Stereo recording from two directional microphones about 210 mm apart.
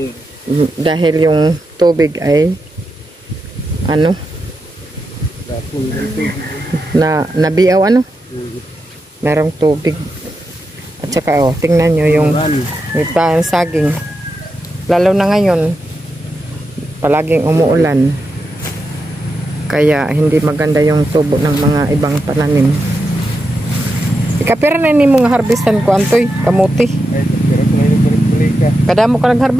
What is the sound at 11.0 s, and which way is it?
Speech, 15° right (ahead or behind).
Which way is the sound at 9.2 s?
10° right (ahead or behind).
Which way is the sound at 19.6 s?
5° right (ahead or behind).